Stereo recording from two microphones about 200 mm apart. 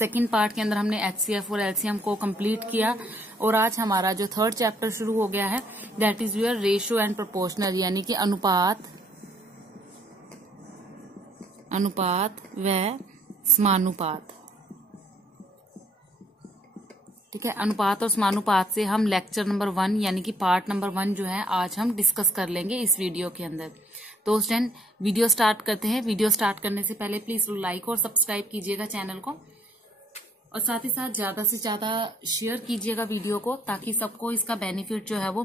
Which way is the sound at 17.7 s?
Centre (ahead or behind).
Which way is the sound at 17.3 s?
15° right (ahead or behind).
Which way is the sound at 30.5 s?
5° right (ahead or behind).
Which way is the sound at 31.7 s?
25° right (ahead or behind).